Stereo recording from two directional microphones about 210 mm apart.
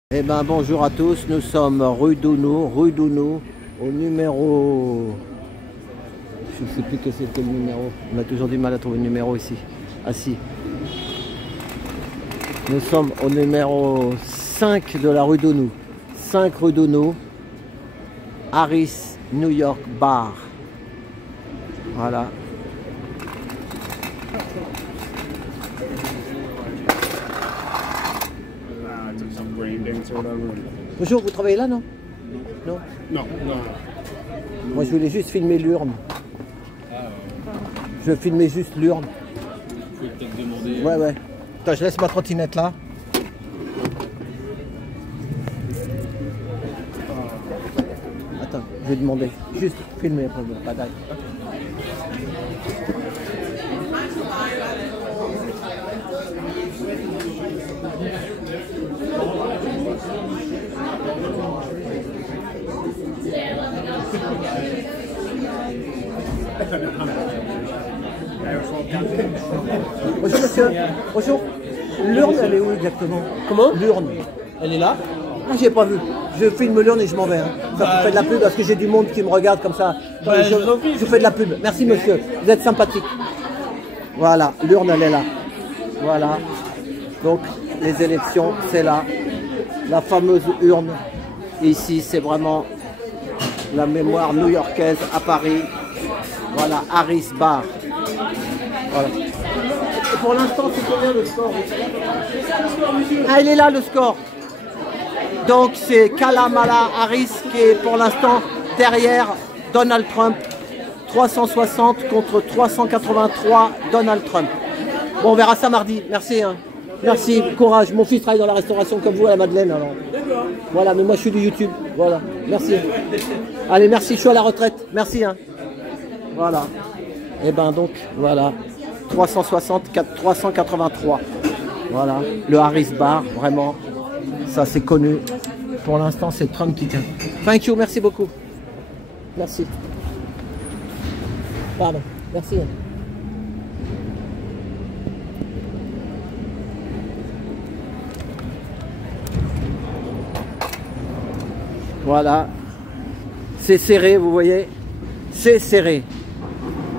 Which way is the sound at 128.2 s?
35° right (ahead or behind).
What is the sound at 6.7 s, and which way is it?
Speech, 15° right (ahead or behind).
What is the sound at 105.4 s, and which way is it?
Speech, centre (ahead or behind).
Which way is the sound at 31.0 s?
Centre (ahead or behind).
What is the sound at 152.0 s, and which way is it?
Speech, 5° right (ahead or behind).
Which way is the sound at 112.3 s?
Centre (ahead or behind).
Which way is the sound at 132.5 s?
Centre (ahead or behind).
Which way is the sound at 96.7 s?
Centre (ahead or behind).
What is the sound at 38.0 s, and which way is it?
Speech, 10° right (ahead or behind).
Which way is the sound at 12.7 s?
5° right (ahead or behind).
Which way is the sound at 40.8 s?
15° left (ahead or behind).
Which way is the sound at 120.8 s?
25° right (ahead or behind).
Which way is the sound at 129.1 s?
Centre (ahead or behind).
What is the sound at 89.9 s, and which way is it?
Speech, 15° right (ahead or behind).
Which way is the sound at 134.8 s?
10° left (ahead or behind).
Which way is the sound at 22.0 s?
5° left (ahead or behind).